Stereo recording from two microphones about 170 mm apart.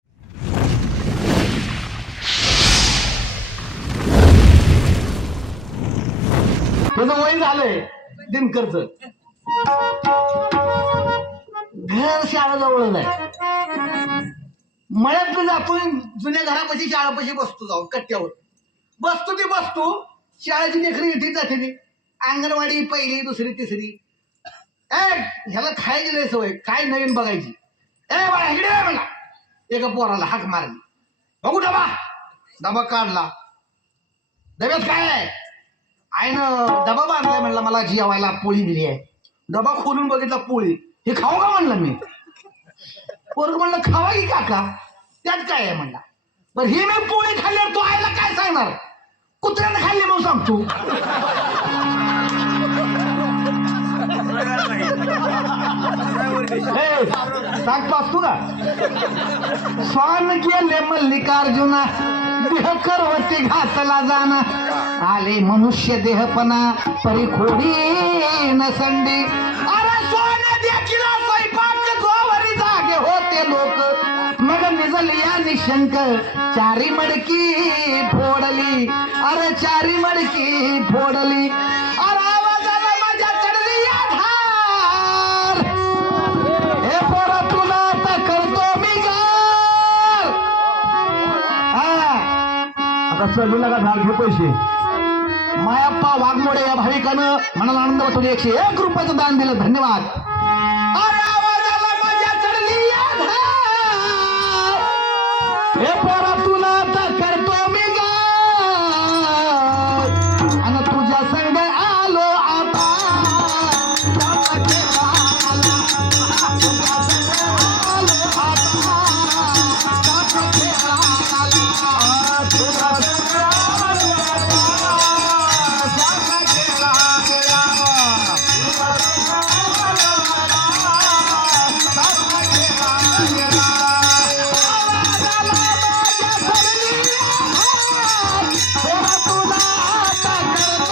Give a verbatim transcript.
त्याचं वय झालंय दिनकरच. घर शाळा जवळच आहे. मळ्यात आपण जुन्या घरापाशी शाळापाशी बसतो, जाऊन कट्ट्यावर बसतो ती बसतो. शाळेची लेकरं येते जाते ती. अंगणवाडी पहिली दुसरी तिसरी. ए ह्याला खायची लय सवय, काय नवीन बघायची. ए बाळा इकडे म्हणला, एका पोराला हाक मारली. बघू डबा. डबा काढला. डब्यात काय आहे? आईनं डबा बांधलाय. म्हणला मला जेवायला पोळी दिली आहे. डबा खोलून बघितला पोळी. हे खाऊ का म्हणलं मी. पोरग म्हणलं खावा की काका, त्यात काय आहे म्हणला. बरं ही मी पोळी खाल्ल्यावर तू आईला काय सांगणार? कुत्र्यानं खाल्ली म्हणून सांगतो. सांग पाचतो का. स्वान गेले मल्लिकार्जुना, देह करवती घातला जाना. आले मनुष्य देहपणा, परी खोडी नसंडी. अरे सोने देखील स्वयंपाक जोवरी जागे होते लोक. मग निजली या निशंक, चारी मडकी फोडली. अरे चारी मडकी फोडली. अरे आवाजाला माझ्या चढली या धार. हे पोरा तुला आता करतो मी गार. हा आता चढू नका झाल घे पैसे. मायाप्पा वाघमोडे या भाविकानं मनाला आनंद वाटून एकशे एक रुपयाचं दान दिलं. धन्यवाद. अरे आवाजाला माझ्या चढली या धार. हे पोरा तुला आता करतो मी गार. आणि तुझ्या संग आलो आता.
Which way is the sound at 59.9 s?
25° right (ahead or behind).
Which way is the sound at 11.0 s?
25° right (ahead or behind).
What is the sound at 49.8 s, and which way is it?
A man's voice, 25° right (ahead or behind).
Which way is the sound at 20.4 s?
25° right (ahead or behind).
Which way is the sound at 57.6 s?
25° right (ahead or behind).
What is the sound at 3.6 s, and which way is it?
Boom, centre (ahead or behind).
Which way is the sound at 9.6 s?
20° right (ahead or behind).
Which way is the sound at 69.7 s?
25° right (ahead or behind).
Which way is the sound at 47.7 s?
25° right (ahead or behind).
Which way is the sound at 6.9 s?
25° right (ahead or behind).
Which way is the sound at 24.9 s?
25° right (ahead or behind).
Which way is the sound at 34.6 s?
25° right (ahead or behind).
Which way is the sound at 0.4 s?
Centre (ahead or behind).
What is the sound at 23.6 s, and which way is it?
Speech, 25° right (ahead or behind).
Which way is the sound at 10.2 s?
35° right (ahead or behind).